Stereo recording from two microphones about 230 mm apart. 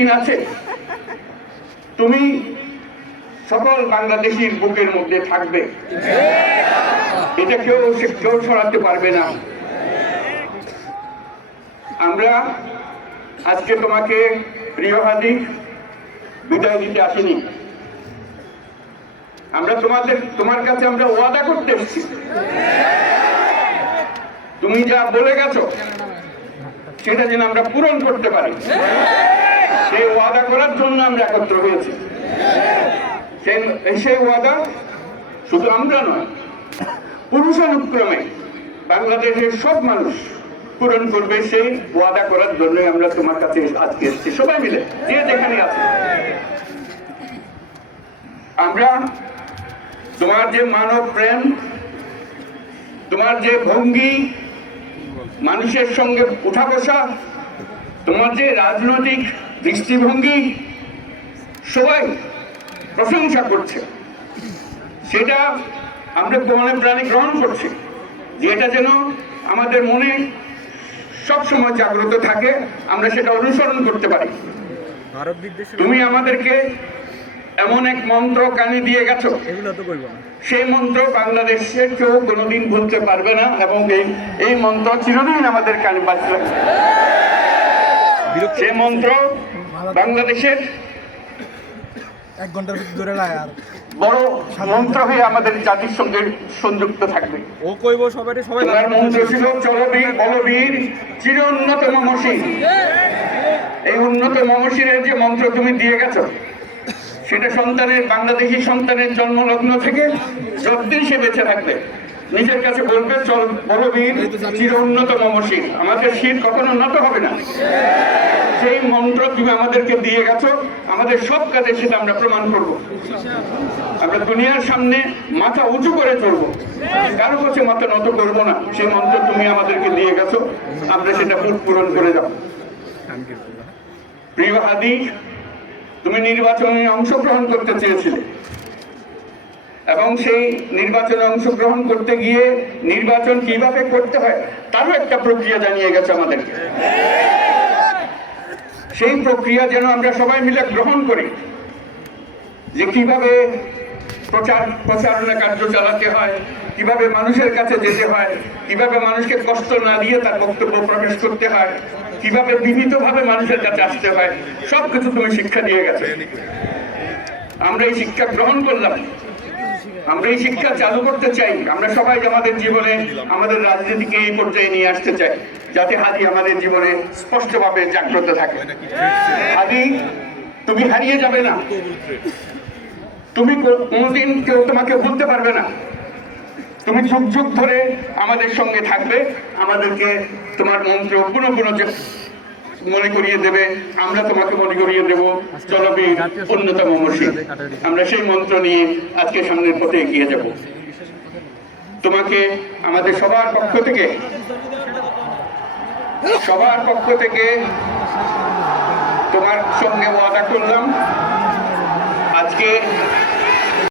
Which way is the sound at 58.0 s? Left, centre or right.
Left.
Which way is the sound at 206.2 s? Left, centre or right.
Left.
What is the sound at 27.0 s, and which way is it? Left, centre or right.
A man's voice, left.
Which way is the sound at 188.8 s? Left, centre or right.
Left.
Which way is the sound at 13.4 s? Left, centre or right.
Left.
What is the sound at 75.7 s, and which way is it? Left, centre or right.
A man's voice, left.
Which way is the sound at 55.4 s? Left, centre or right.
Left.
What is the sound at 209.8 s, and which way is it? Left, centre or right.
A man's voice, left.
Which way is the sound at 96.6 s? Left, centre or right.
Left.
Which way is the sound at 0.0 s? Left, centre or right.
Left.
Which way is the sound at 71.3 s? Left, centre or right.
Left.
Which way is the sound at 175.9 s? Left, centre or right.
Left.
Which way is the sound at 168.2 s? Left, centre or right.
Left.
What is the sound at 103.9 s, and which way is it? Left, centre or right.
A man's voice, left.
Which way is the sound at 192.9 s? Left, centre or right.
Left.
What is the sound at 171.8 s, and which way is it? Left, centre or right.
A man's voice, left.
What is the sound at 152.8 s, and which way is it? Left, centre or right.
A man's voice, left.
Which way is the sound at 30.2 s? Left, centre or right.
Left.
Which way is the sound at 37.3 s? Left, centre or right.
Left.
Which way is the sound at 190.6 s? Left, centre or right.
Left.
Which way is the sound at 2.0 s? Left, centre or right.
Left.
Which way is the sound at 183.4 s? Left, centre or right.
Left.